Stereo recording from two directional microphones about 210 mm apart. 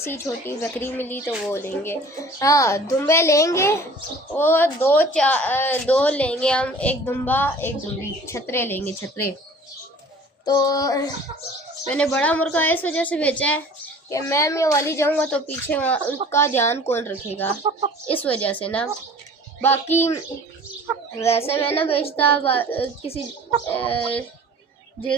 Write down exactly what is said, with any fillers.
सी छोटी बकरी मिली तो वो लेंगे। हाँ दुम्बे लेंगे और दो चार दो लेंगे हम, एक दुम्बा एक दुम्बी, छतरे लेंगे छतरे। तो मैंने बड़ा मुर्गा इस वजह से बेचा है कि मैं मैं वाली जाऊँगा तो पीछे उसका ध्यान कौन रखेगा, इस वजह से ना। बाकी वैसे मैं ना बेचता किसी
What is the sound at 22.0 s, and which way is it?
A woman's voice, 25° left (ahead or behind).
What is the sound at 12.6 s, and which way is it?
Speech, 10° left (ahead or behind).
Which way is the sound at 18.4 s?
5° left (ahead or behind).